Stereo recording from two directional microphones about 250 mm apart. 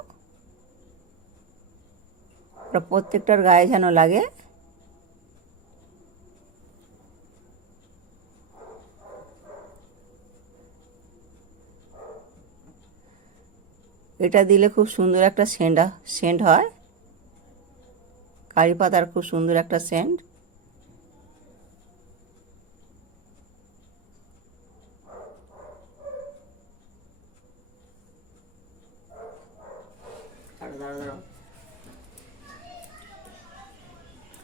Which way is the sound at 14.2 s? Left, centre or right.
Right.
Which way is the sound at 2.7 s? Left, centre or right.
Right.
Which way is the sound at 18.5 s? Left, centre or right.
Right.